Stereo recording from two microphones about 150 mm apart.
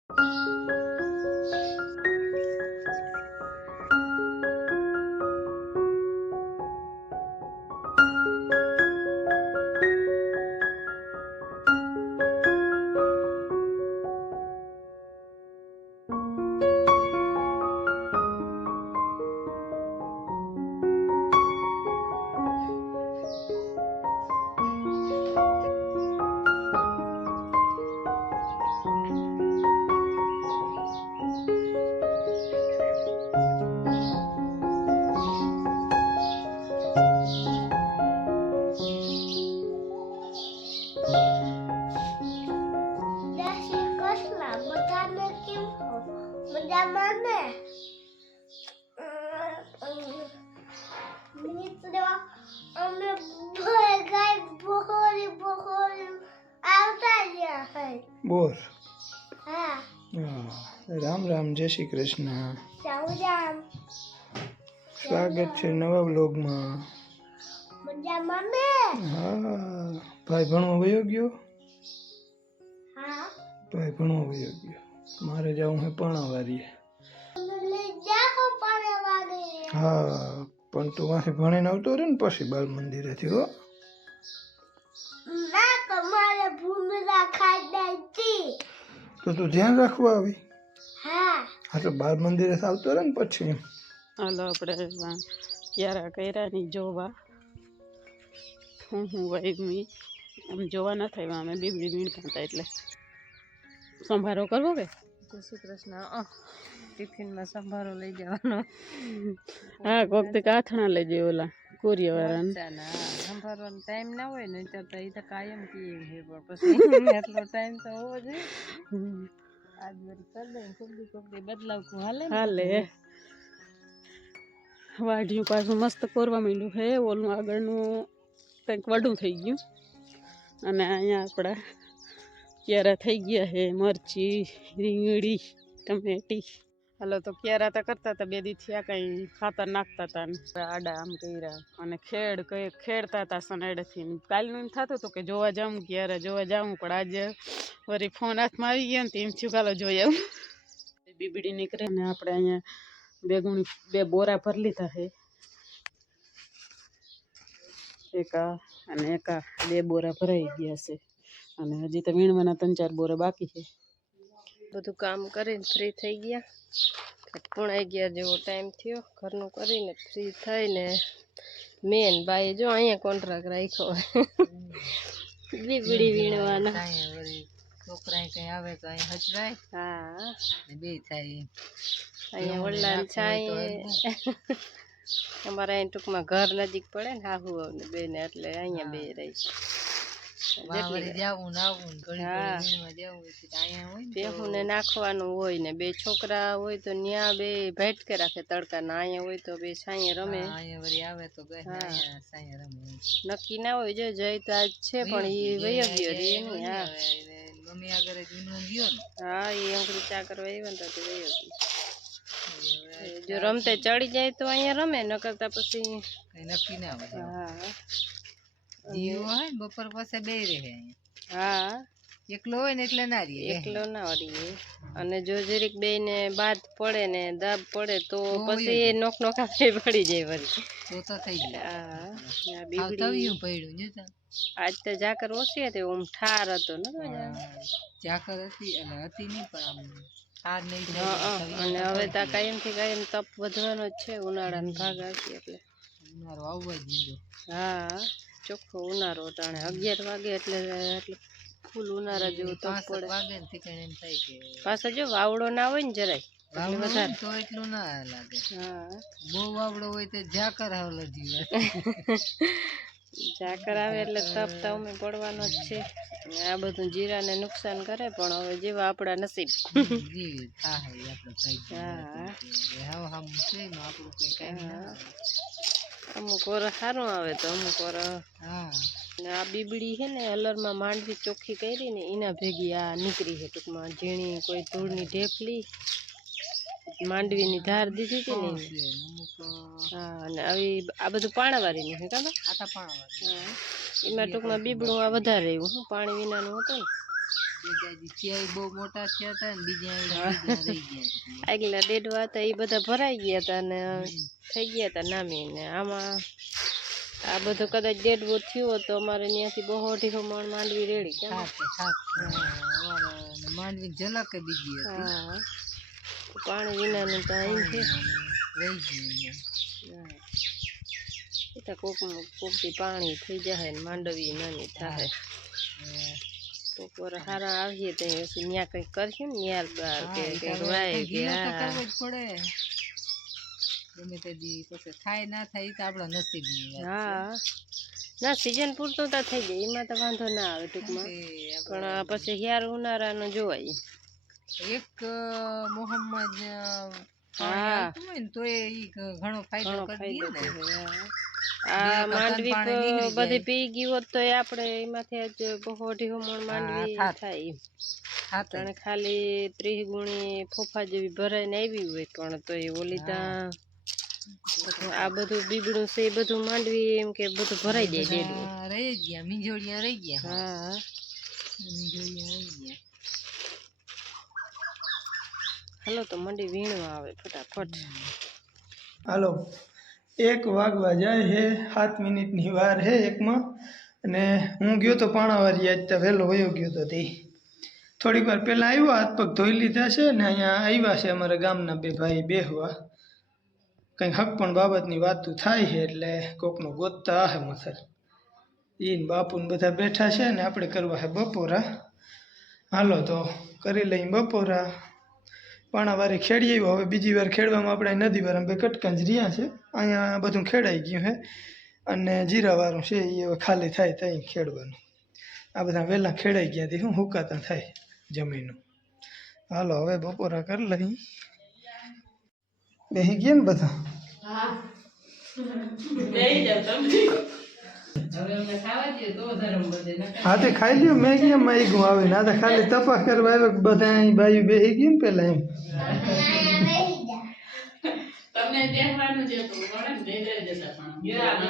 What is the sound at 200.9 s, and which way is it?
Speech, 35° left (ahead or behind).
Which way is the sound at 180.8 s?
35° left (ahead or behind).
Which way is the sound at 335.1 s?
45° left (ahead or behind).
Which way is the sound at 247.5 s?
5° right (ahead or behind).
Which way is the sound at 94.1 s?
5° right (ahead or behind).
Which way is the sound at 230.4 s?
15° left (ahead or behind).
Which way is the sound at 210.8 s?
40° left (ahead or behind).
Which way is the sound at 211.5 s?
55° left (ahead or behind).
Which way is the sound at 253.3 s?
40° left (ahead or behind).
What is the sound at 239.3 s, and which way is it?
Speech, 40° left (ahead or behind).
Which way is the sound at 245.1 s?
10° left (ahead or behind).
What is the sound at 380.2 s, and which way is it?
Speech, 10° left (ahead or behind).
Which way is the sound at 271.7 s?
5° right (ahead or behind).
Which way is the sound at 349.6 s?
5° right (ahead or behind).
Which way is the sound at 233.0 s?
45° left (ahead or behind).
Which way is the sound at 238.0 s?
55° left (ahead or behind).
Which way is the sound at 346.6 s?
15° left (ahead or behind).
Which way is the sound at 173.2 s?
20° right (ahead or behind).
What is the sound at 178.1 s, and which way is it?
Speech, 20° left (ahead or behind).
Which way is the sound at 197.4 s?
5° right (ahead or behind).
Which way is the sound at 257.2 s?
40° left (ahead or behind).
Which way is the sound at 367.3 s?
35° left (ahead or behind).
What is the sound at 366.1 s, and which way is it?
Speech, 5° left (ahead or behind).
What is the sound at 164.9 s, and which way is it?
Speech, 5° left (ahead or behind).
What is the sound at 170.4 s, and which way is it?
Speech, 5° left (ahead or behind).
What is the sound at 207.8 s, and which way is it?
A man's voice, 40° left (ahead or behind).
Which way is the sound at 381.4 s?
15° right (ahead or behind).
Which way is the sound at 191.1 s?
40° left (ahead or behind).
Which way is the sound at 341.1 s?
35° left (ahead or behind).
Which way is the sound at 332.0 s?
50° left (ahead or behind).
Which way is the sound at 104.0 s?
5° right (ahead or behind).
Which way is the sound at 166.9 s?
Centre (ahead or behind).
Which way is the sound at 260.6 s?
45° left (ahead or behind).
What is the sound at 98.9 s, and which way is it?
Speech, 5° right (ahead or behind).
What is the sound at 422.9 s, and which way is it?
Speech, 5° left (ahead or behind).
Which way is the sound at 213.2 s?
Centre (ahead or behind).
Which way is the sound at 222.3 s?
40° left (ahead or behind).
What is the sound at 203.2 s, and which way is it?
Speech, 5° right (ahead or behind).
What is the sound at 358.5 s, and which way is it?
Speech, 15° right (ahead or behind).